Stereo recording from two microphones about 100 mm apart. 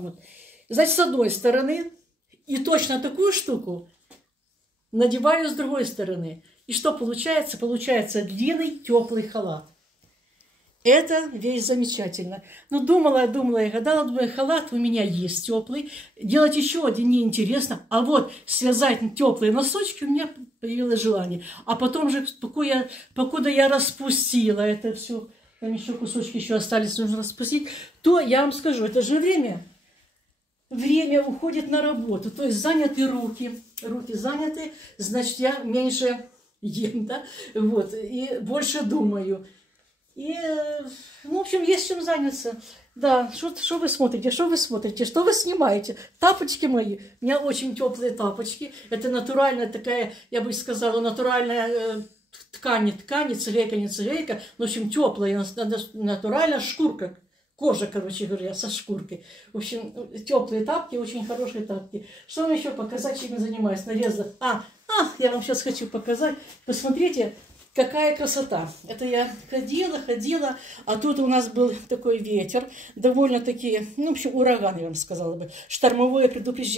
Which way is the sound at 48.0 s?
20° left (ahead or behind).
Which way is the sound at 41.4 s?
5° left (ahead or behind).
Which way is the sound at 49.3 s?
10° left (ahead or behind).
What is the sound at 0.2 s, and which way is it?
Speech, 20° right (ahead or behind).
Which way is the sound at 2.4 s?
40° right (ahead or behind).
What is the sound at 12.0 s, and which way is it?
A woman's voice, 30° right (ahead or behind).